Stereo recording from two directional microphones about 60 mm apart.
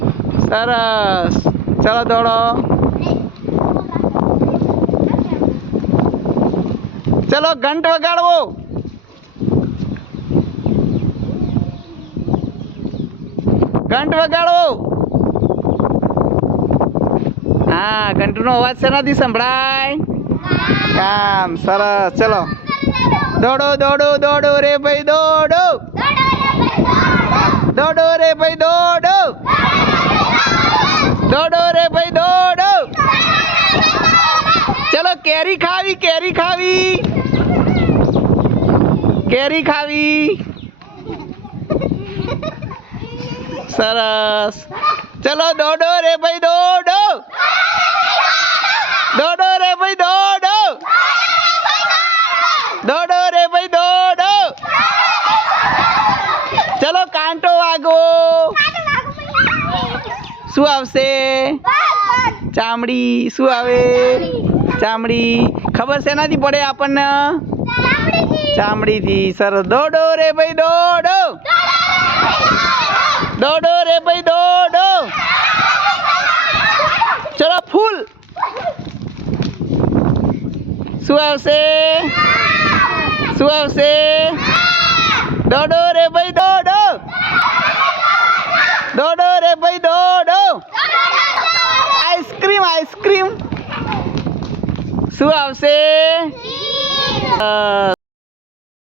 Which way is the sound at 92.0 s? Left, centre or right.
Right.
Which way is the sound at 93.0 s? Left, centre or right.
Right.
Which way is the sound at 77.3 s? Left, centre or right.
Right.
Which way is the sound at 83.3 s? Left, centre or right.
Right.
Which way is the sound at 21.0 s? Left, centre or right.
Right.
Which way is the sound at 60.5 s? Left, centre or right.
Right.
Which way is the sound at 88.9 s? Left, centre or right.
Right.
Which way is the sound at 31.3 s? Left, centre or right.
Right.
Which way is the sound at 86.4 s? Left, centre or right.
Right.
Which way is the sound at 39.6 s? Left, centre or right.
Right.